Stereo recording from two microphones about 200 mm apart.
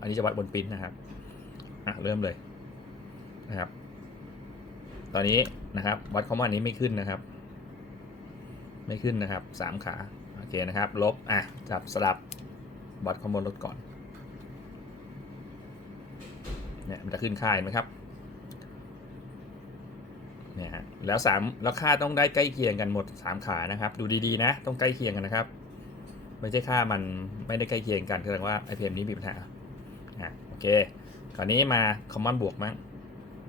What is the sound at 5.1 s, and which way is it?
Speech, 15° left (ahead or behind).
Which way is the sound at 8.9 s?
15° left (ahead or behind).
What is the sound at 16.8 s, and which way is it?
Speech, 15° left (ahead or behind).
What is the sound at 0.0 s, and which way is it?
Speech, 15° left (ahead or behind).